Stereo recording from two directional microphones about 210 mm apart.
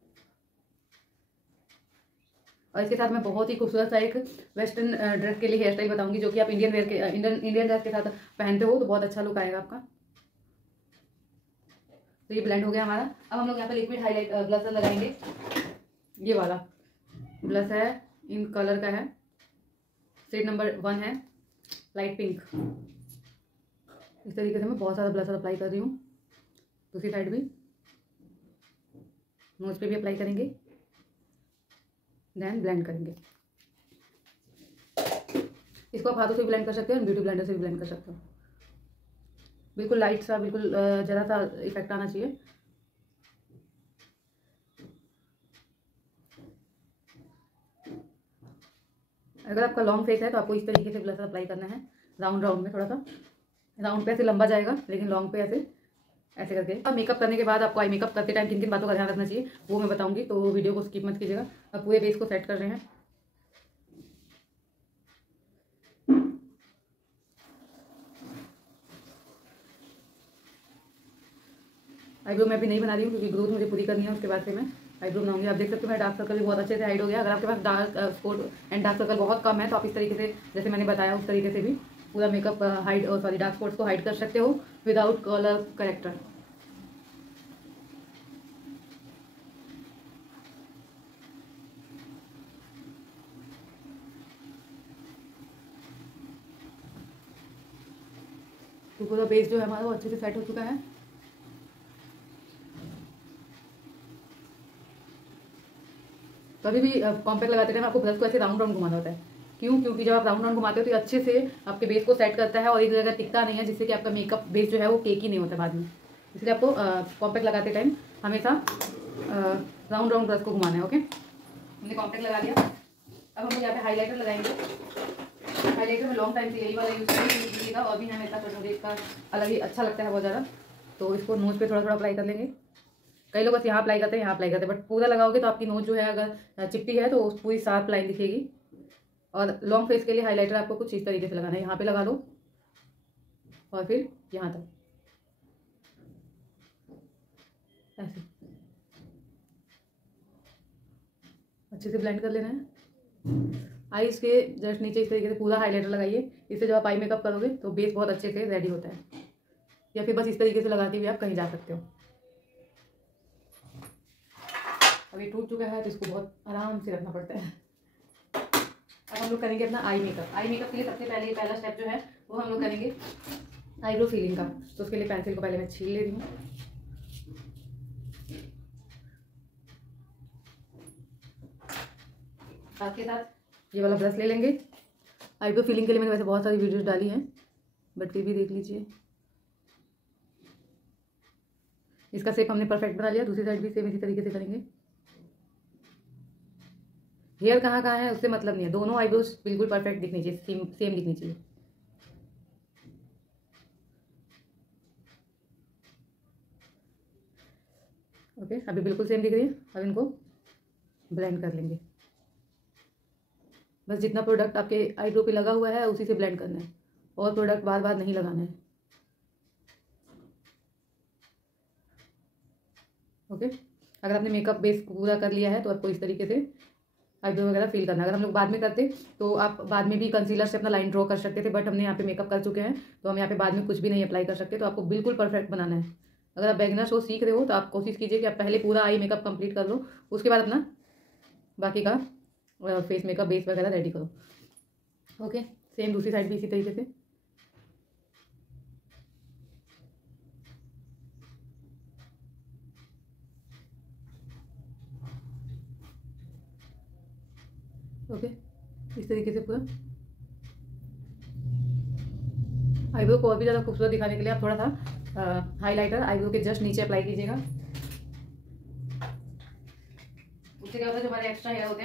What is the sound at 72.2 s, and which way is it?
A woman's voice, 10° right (ahead or behind).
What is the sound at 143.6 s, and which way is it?
Speech, 15° right (ahead or behind).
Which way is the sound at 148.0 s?
5° right (ahead or behind).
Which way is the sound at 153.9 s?
10° right (ahead or behind).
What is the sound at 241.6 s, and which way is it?
A woman's voice, 15° right (ahead or behind).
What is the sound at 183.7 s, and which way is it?
A woman's voice, 15° right (ahead or behind).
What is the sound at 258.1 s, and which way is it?
A woman's voice, 5° right (ahead or behind).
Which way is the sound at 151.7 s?
Centre (ahead or behind).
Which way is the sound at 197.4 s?
15° right (ahead or behind).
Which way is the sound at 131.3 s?
10° right (ahead or behind).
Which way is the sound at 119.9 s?
10° right (ahead or behind).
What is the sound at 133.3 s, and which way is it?
Speech, 5° right (ahead or behind).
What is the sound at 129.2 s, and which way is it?
Speech, 5° right (ahead or behind).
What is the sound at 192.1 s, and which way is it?
Speech, 15° right (ahead or behind).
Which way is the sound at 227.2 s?
15° right (ahead or behind).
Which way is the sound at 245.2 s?
5° right (ahead or behind).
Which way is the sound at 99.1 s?
15° right (ahead or behind).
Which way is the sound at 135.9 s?
15° right (ahead or behind).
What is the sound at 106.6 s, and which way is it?
Speech, 15° right (ahead or behind).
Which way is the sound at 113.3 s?
15° right (ahead or behind).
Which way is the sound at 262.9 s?
10° right (ahead or behind).